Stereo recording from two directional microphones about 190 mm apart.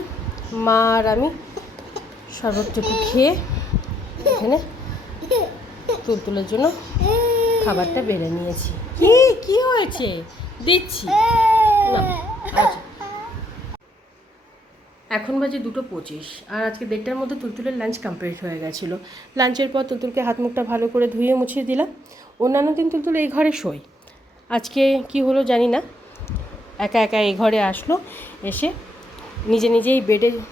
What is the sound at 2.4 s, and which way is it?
Speech, 15° left (ahead or behind).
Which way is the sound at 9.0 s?
15° left (ahead or behind).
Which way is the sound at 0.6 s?
15° left (ahead or behind).